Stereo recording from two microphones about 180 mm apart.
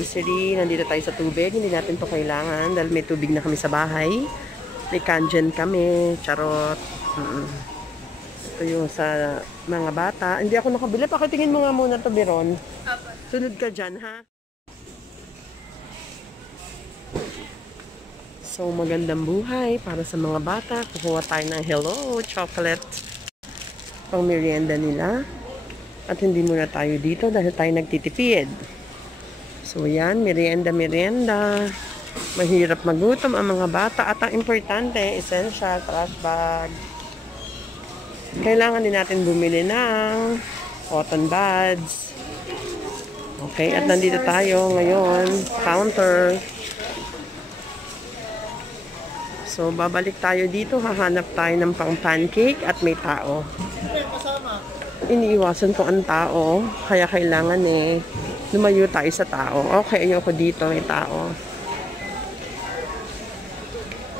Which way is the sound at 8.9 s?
5° left (ahead or behind).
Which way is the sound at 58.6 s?
15° right (ahead or behind).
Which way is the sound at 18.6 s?
5° left (ahead or behind).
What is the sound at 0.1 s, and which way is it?
Speech, 10° left (ahead or behind).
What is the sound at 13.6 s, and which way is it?
Speech, 15° left (ahead or behind).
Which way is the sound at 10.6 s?
30° left (ahead or behind).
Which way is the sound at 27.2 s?
20° left (ahead or behind).